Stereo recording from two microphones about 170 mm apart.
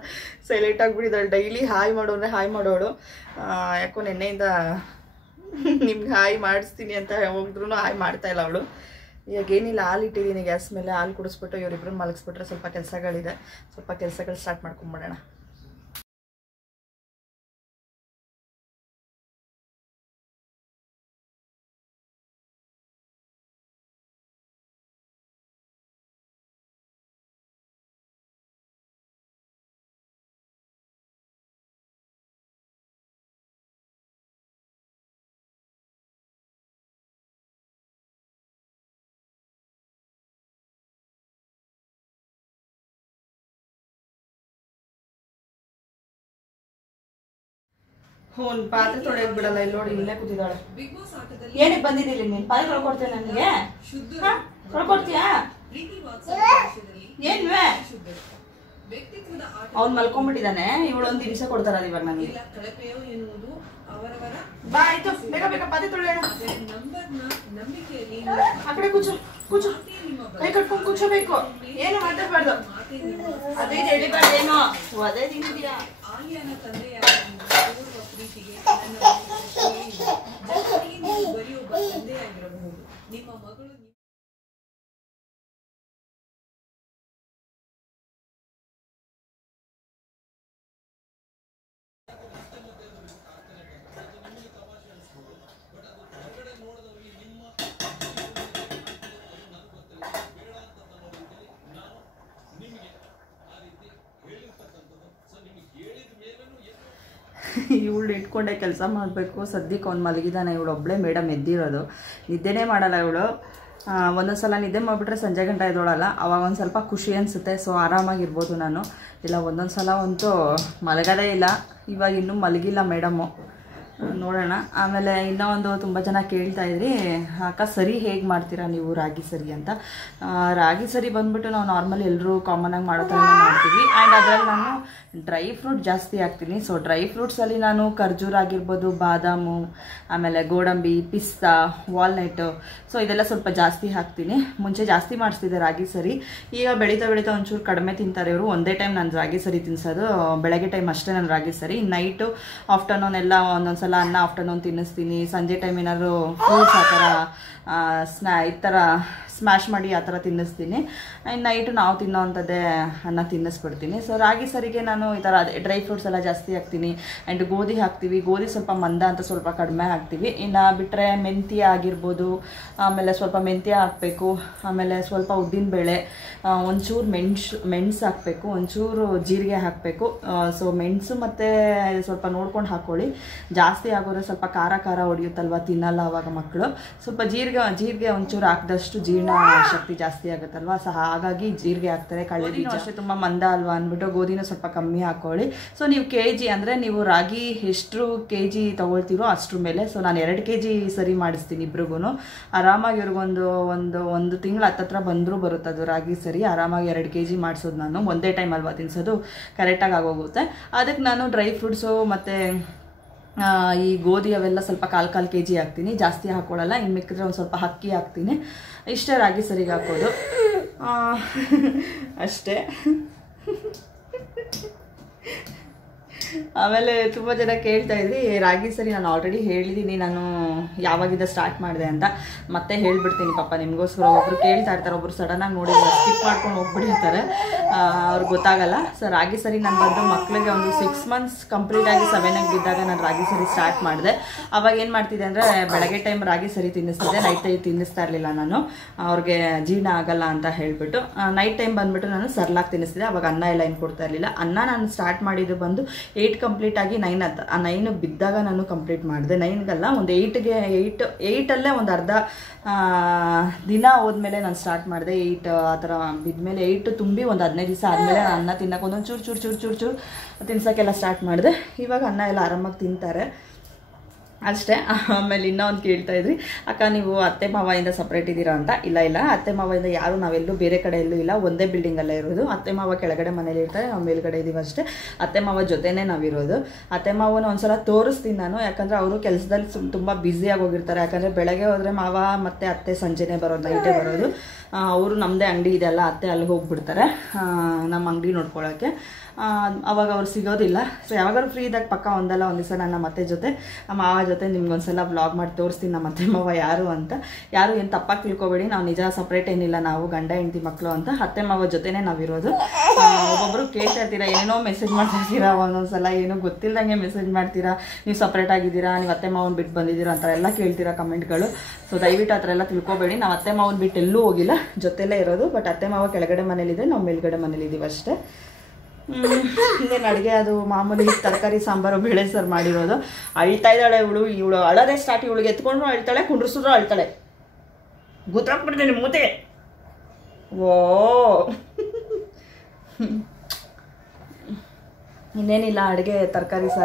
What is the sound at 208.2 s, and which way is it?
A woman's voice, 5° left (ahead or behind).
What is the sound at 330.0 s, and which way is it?
A woman's voice, 5° left (ahead or behind).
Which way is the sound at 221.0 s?
5° left (ahead or behind).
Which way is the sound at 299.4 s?
5° left (ahead or behind).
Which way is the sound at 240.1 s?
5° left (ahead or behind).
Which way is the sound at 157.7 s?
5° left (ahead or behind).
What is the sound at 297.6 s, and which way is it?
A woman's voice, 5° left (ahead or behind).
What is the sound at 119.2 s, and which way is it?
A woman's voice, 15° left (ahead or behind).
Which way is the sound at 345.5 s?
5° left (ahead or behind).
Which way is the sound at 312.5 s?
10° right (ahead or behind).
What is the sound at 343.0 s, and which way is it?
Speech, centre (ahead or behind).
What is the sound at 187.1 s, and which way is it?
A woman's voice, 5° left (ahead or behind).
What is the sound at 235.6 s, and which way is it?
Speech, 15° right (ahead or behind).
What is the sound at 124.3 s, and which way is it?
A woman's voice, 10° left (ahead or behind).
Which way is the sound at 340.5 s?
Centre (ahead or behind).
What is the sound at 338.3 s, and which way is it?
Speech, centre (ahead or behind).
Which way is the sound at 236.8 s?
5° left (ahead or behind).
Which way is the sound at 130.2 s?
5° left (ahead or behind).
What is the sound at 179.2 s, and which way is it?
A woman's voice, 10° left (ahead or behind).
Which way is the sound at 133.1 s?
10° right (ahead or behind).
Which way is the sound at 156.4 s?
10° right (ahead or behind).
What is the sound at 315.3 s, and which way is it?
Speech, 5° left (ahead or behind).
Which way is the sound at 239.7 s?
15° right (ahead or behind).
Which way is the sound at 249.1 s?
5° left (ahead or behind).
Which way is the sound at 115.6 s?
15° left (ahead or behind).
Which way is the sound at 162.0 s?
10° left (ahead or behind).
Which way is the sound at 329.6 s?
15° right (ahead or behind).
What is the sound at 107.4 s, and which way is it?
Speech, 15° left (ahead or behind).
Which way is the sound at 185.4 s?
5° left (ahead or behind).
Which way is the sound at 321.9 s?
10° left (ahead or behind).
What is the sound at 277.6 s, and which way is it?
Speech, 10° left (ahead or behind).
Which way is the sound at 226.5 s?
5° left (ahead or behind).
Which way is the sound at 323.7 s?
10° left (ahead or behind).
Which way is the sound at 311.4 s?
5° left (ahead or behind).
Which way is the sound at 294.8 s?
5° left (ahead or behind).